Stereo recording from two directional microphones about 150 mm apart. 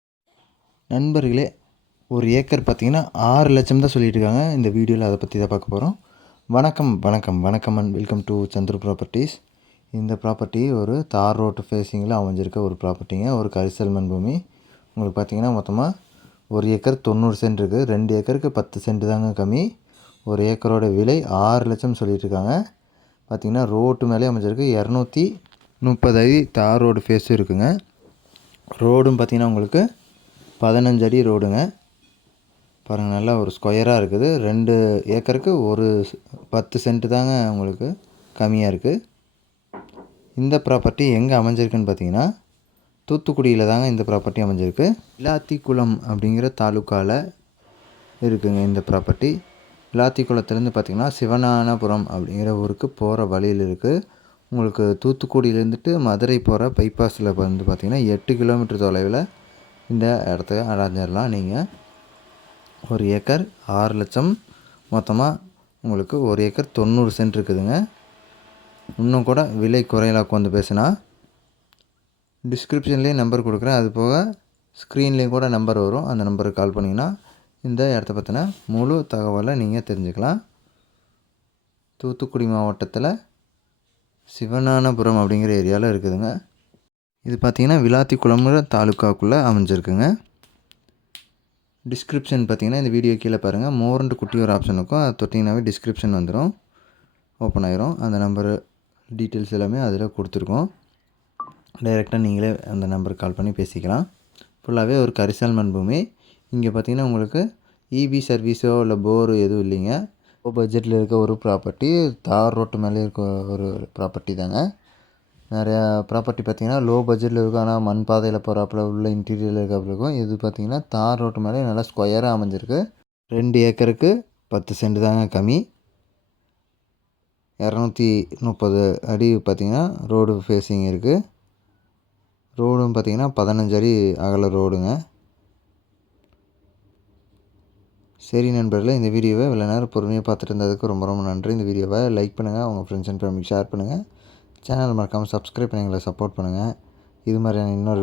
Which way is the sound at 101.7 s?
50° left (ahead or behind).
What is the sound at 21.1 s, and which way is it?
Speech, 30° left (ahead or behind).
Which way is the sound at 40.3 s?
40° left (ahead or behind).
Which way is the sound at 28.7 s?
60° left (ahead or behind).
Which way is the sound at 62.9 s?
50° left (ahead or behind).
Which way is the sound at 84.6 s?
55° left (ahead or behind).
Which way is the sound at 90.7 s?
60° left (ahead or behind).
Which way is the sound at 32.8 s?
40° left (ahead or behind).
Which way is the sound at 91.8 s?
50° left (ahead or behind).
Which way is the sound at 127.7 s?
35° left (ahead or behind).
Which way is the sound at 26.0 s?
65° left (ahead or behind).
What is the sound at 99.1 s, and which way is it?
Speech, 45° left (ahead or behind).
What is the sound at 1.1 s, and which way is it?
Speech, 45° left (ahead or behind).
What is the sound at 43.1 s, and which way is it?
Speech, 40° left (ahead or behind).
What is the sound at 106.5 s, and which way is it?
Speech, 40° left (ahead or behind).